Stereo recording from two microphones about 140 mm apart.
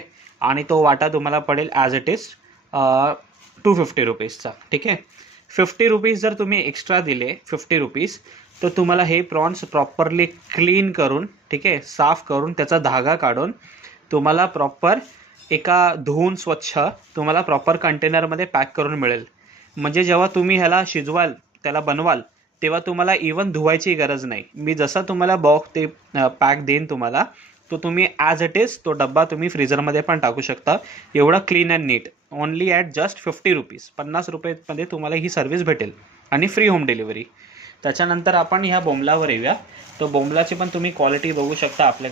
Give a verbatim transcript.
आणि तो वाटा तुम्हाला पडेल as it is to fifty रुपीजचा. ठीक आहे, फिफ्टी रुपीज जर तुम्ही एक्स्ट्रा दिले फिफ्टी रुपीज तर तुम्हाला हे प्रॉन्स प्रॉपरली क्लीन करून, ठीक आहे, साफ करून त्याचा धागा काढून तुम्हाला प्रॉपर एका धुवून स्वच्छ तुम्हाला प्रॉपर कंटेनरमध्ये पॅक करून मिळेल. म्हणजे जेव्हा तुम्ही ह्याला शिजवाल, त्याला बनवाल, तेव्हा तुम्हाला इवन धुवायची गरज नाही. मी जसा तुम्हाला बॉक्स ते पॅक देईन तुम्हाला, तो तुम्ही ॲज इट इज तो डब्बा तुम्ही फ्रीझरमध्ये पण टाकू शकता. एवढा clean and NEET, only at just fifty rupees, पन्नास रुपयेमध्ये तुम्हाला ही सर्व्हिस भेटेल आणि फ्री होम डिलिव्हरी. त्याच्यानंतर आपण ह्या बोंबलावर येऊया. तो बोंबलाची पण तुम्ही क्वालिटी बघू शकता आपल्या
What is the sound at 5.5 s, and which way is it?
Speech, 25° right (ahead or behind).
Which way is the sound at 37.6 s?
35° right (ahead or behind).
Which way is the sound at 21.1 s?
20° right (ahead or behind).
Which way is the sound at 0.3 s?
20° right (ahead or behind).